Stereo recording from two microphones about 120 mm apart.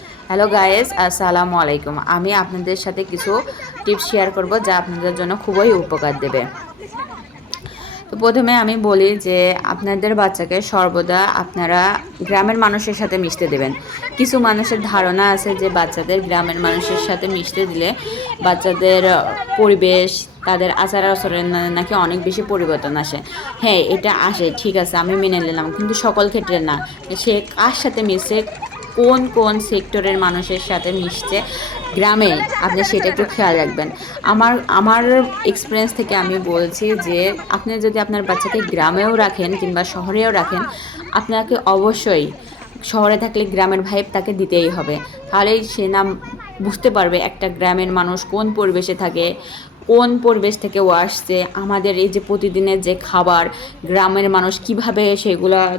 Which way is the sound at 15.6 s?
40° left (ahead or behind).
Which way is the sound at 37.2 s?
35° left (ahead or behind).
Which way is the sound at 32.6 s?
35° left (ahead or behind).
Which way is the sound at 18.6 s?
50° left (ahead or behind).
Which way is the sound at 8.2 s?
40° left (ahead or behind).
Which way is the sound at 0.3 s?
40° left (ahead or behind).